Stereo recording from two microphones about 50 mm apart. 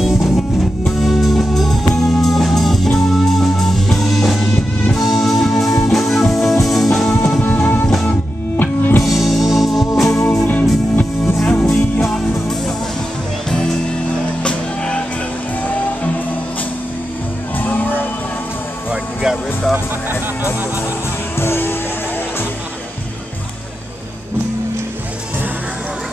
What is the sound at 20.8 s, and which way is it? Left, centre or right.
Music, left.